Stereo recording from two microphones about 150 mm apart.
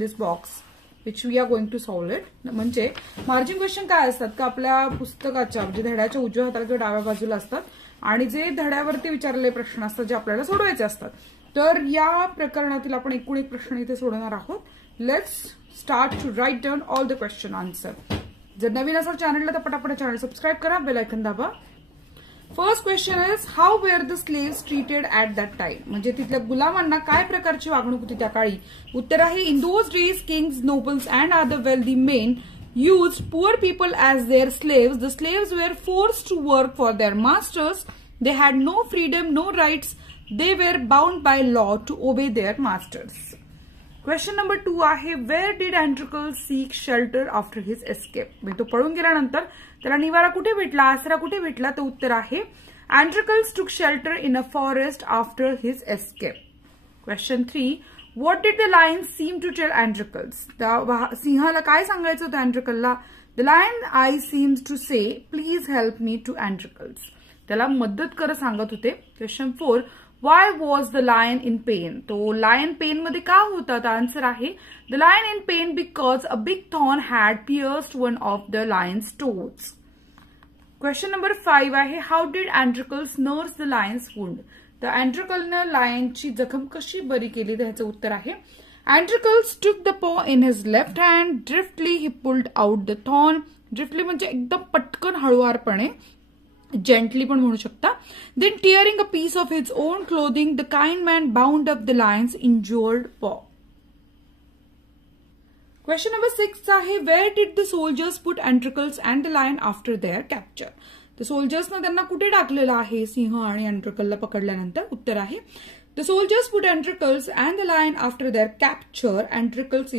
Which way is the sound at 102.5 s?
25° right (ahead or behind).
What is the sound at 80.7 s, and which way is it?
A woman's voice, 15° right (ahead or behind).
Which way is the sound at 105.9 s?
30° right (ahead or behind).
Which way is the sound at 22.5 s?
35° right (ahead or behind).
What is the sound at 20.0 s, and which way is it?
A woman's voice, 25° right (ahead or behind).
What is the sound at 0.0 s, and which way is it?
Speech, 25° right (ahead or behind).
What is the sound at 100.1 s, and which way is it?
A woman's voice, 40° right (ahead or behind).